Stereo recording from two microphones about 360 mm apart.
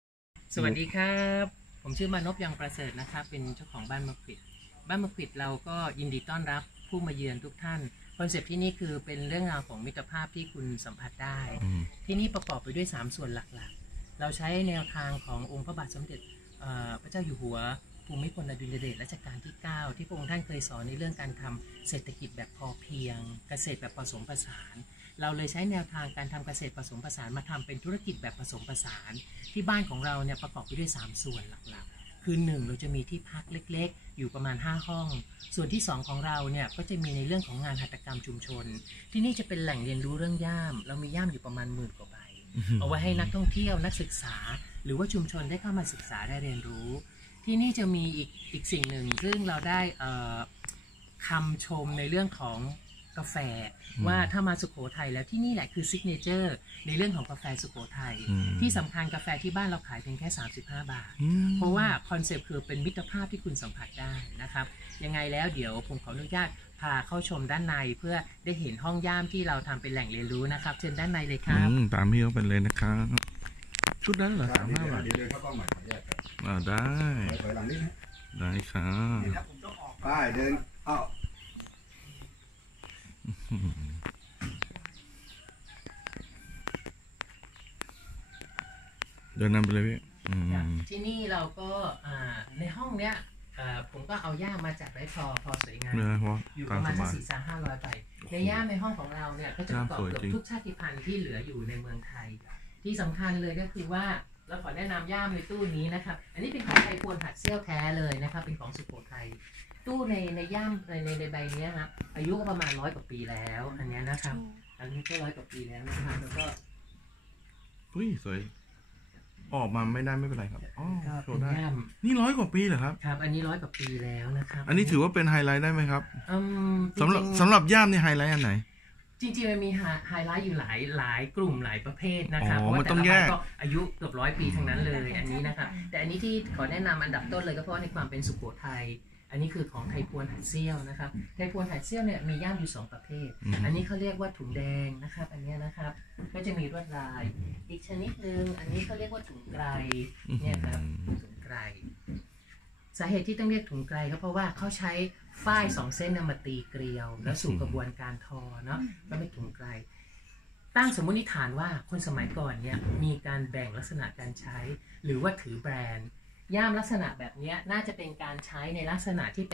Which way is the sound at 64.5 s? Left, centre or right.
Centre.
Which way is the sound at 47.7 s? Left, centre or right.
Centre.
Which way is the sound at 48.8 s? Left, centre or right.
Left.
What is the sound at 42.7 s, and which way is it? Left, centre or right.
Speech, centre.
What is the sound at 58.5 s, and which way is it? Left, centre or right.
Speech, centre.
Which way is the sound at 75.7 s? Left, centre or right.
Left.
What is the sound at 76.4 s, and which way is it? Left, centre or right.
Speech, centre.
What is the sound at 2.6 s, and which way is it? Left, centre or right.
Speech, centre.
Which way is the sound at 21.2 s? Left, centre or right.
Centre.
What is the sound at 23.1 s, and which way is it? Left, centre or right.
Speech, centre.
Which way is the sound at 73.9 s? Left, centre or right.
Left.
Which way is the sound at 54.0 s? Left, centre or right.
Centre.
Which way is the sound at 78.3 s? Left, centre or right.
Centre.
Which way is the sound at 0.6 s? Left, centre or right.
Centre.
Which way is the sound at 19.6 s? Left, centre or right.
Centre.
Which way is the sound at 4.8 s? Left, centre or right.
Centre.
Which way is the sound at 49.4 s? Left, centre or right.
Centre.